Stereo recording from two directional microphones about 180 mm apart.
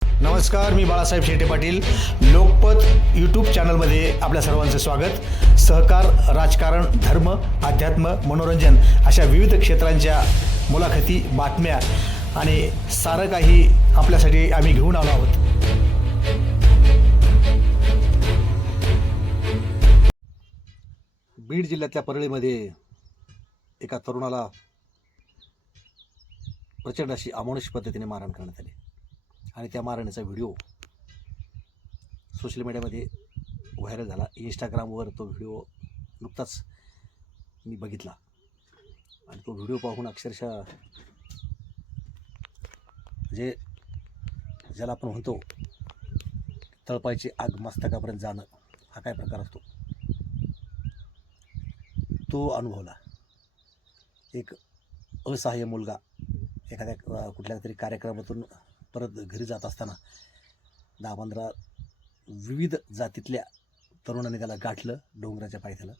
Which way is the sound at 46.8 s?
30° left (ahead or behind).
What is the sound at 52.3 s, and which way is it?
Speech, 35° left (ahead or behind).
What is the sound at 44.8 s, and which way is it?
Speech, centre (ahead or behind).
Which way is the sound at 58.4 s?
20° left (ahead or behind).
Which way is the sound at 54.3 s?
20° left (ahead or behind).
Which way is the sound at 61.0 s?
20° left (ahead or behind).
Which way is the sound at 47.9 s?
10° left (ahead or behind).